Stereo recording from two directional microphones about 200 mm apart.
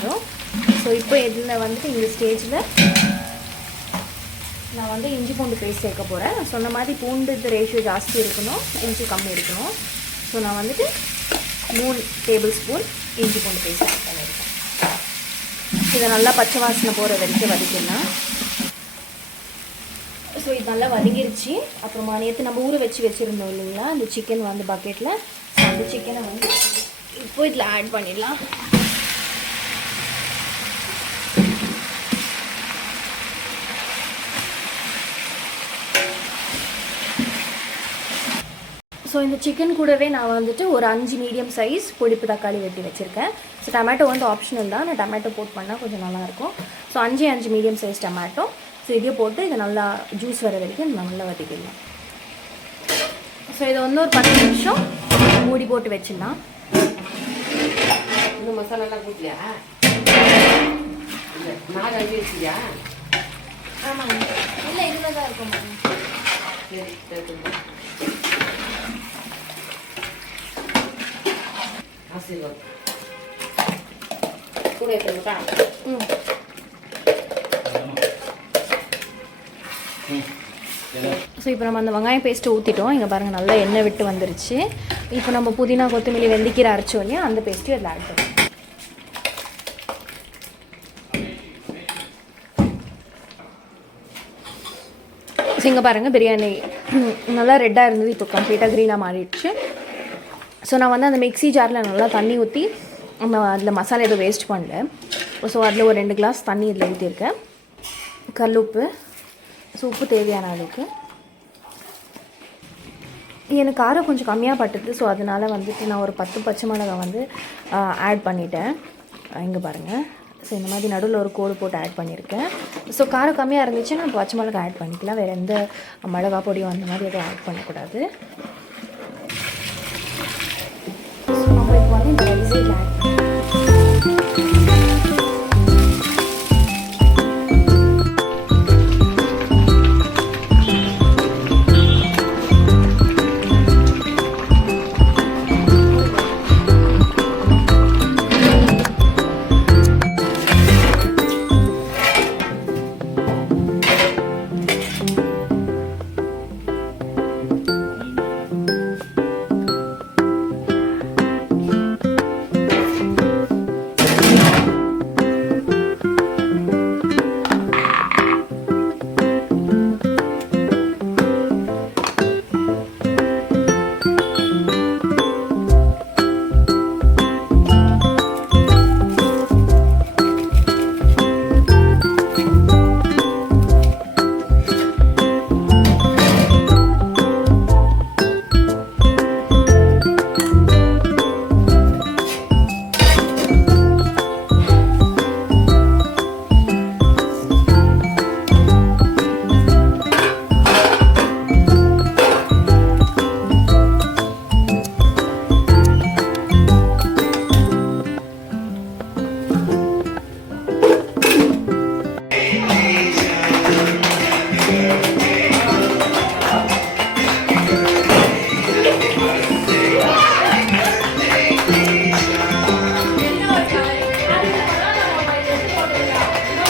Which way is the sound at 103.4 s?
5° left (ahead or behind).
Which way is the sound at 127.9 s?
5° left (ahead or behind).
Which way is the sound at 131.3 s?
Centre (ahead or behind).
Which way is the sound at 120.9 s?
10° left (ahead or behind).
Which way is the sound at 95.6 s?
Centre (ahead or behind).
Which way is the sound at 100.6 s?
Centre (ahead or behind).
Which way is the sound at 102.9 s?
5° right (ahead or behind).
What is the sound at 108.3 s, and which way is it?
Speech, 15° left (ahead or behind).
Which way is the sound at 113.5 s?
10° left (ahead or behind).